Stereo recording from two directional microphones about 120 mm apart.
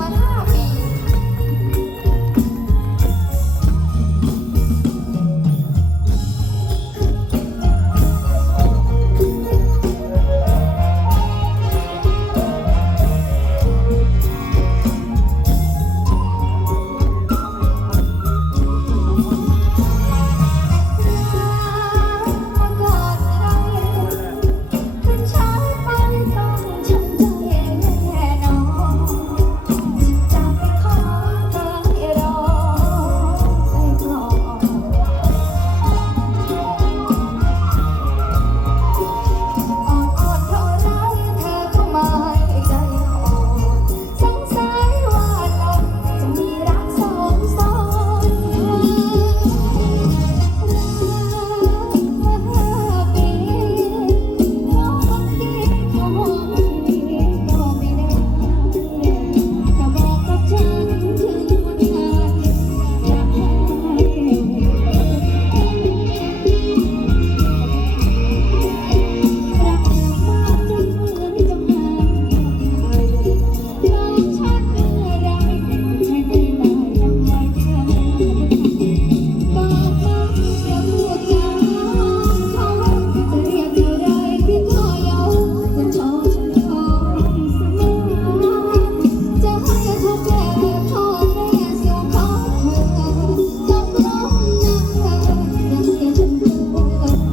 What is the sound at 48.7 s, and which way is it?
Music, 45° right (ahead or behind).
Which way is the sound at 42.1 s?
20° right (ahead or behind).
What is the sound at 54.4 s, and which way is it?
Music, 10° right (ahead or behind).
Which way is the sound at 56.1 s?
10° right (ahead or behind).